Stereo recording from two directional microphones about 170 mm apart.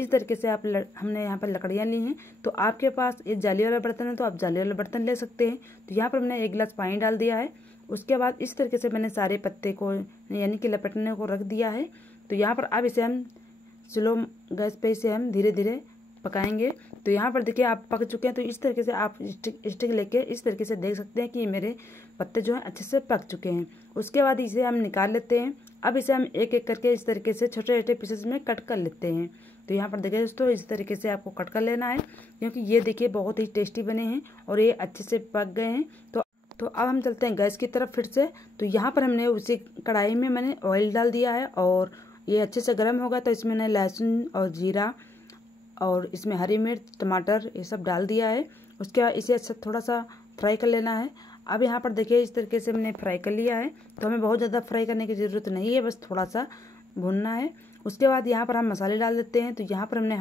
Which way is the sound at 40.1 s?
15° left (ahead or behind).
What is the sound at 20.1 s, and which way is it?
A woman's voice, 15° left (ahead or behind).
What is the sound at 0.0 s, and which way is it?
Speech, 15° left (ahead or behind).